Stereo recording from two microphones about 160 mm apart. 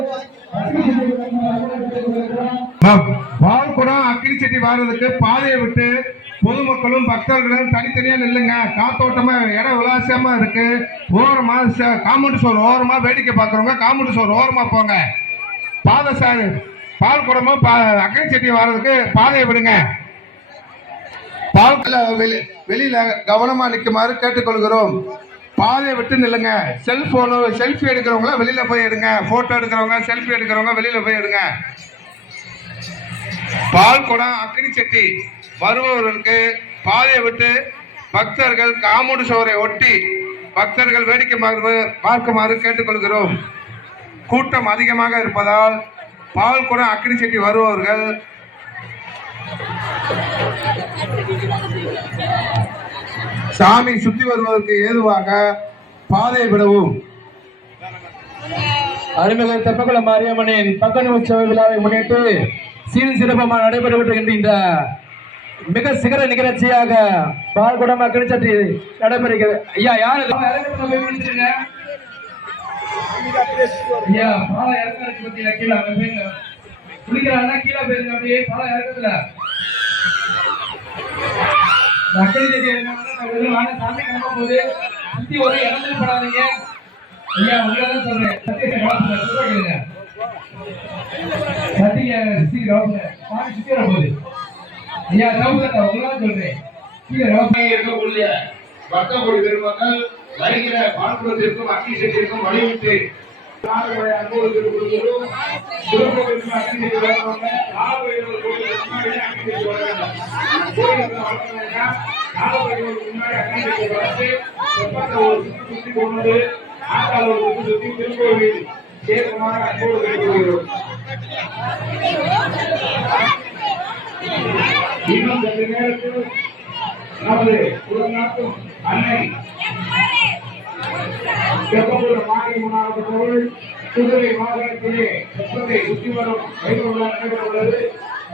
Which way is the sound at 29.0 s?
Centre (ahead or behind).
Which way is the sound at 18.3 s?
55° left (ahead or behind).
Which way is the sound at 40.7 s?
25° right (ahead or behind).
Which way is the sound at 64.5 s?
Centre (ahead or behind).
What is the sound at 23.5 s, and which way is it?
A man's voice, 20° right (ahead or behind).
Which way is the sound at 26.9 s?
25° left (ahead or behind).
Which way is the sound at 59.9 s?
40° right (ahead or behind).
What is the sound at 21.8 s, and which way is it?
A man's voice, 20° right (ahead or behind).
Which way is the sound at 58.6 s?
70° right (ahead or behind).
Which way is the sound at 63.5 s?
25° right (ahead or behind).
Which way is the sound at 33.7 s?
45° right (ahead or behind).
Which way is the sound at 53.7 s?
20° right (ahead or behind).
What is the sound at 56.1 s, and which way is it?
A man's voice, 15° right (ahead or behind).